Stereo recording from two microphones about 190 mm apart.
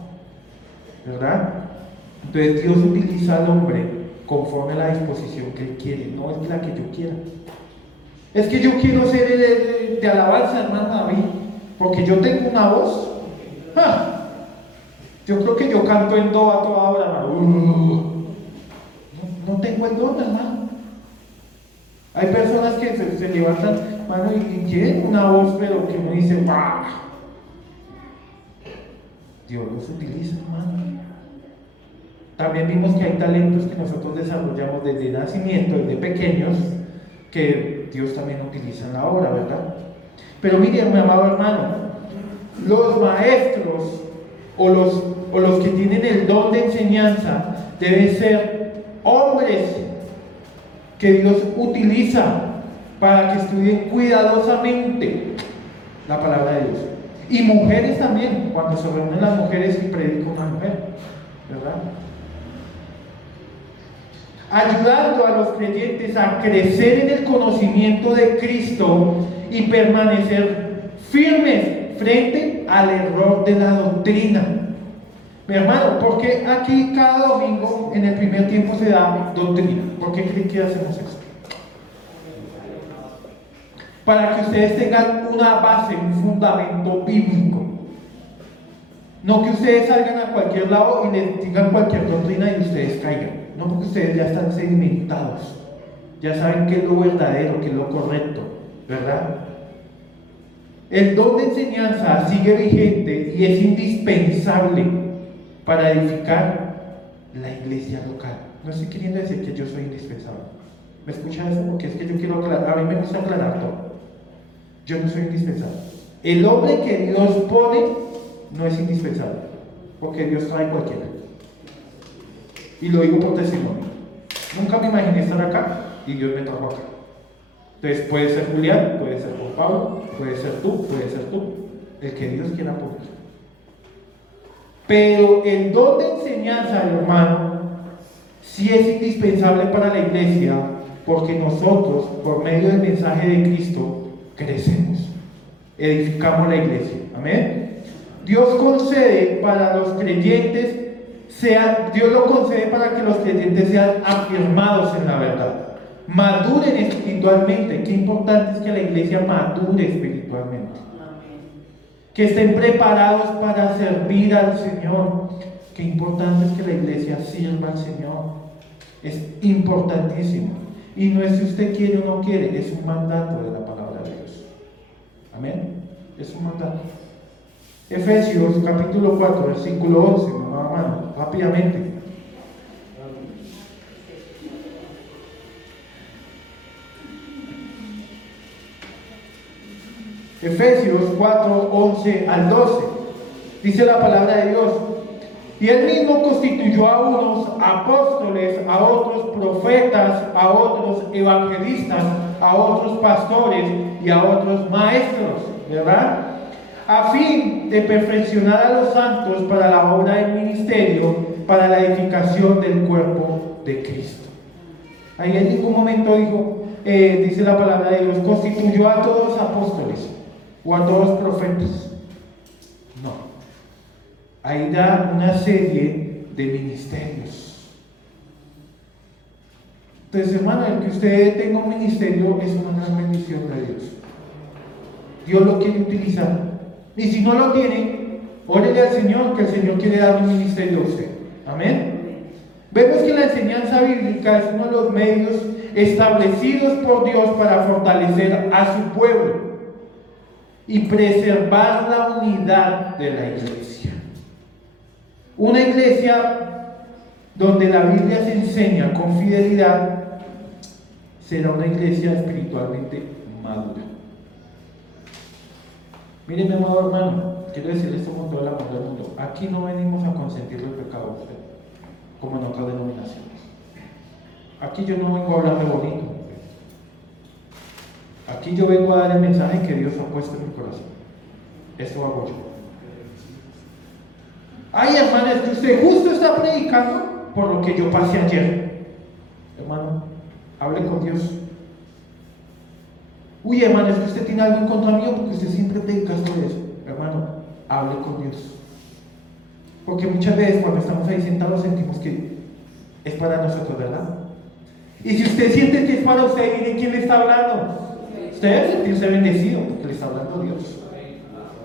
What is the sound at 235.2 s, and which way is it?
Speech, 65° left (ahead or behind).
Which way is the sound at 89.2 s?
65° left (ahead or behind).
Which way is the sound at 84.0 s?
65° left (ahead or behind).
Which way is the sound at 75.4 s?
65° left (ahead or behind).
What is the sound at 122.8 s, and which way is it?
Speech, 65° left (ahead or behind).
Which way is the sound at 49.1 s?
65° left (ahead or behind).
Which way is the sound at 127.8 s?
65° left (ahead or behind).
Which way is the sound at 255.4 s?
65° left (ahead or behind).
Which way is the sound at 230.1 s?
65° left (ahead or behind).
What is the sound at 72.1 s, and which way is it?
Speech, 65° left (ahead or behind).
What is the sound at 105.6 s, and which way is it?
A woman's voice, 65° left (ahead or behind).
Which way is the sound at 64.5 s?
65° left (ahead or behind).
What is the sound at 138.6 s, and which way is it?
Speech, 65° left (ahead or behind).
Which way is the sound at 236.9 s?
65° left (ahead or behind).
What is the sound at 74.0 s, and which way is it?
Speech, 65° left (ahead or behind).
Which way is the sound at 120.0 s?
70° left (ahead or behind).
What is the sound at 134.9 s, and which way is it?
Speech, 65° left (ahead or behind).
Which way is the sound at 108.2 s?
65° left (ahead or behind).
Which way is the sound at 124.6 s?
65° left (ahead or behind).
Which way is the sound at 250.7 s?
65° left (ahead or behind).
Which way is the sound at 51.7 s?
65° left (ahead or behind).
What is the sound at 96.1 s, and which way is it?
A woman's voice, 65° left (ahead or behind).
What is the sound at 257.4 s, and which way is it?
A man's voice, 65° left (ahead or behind).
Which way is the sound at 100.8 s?
65° left (ahead or behind).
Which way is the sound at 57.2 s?
65° left (ahead or behind).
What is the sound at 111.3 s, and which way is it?
Speech, 65° left (ahead or behind).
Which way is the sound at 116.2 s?
65° left (ahead or behind).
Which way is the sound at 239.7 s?
65° left (ahead or behind).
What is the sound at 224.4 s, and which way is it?
Speech, 65° left (ahead or behind).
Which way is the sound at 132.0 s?
65° left (ahead or behind).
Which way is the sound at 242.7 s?
65° left (ahead or behind).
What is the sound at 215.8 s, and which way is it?
Speech, 65° left (ahead or behind).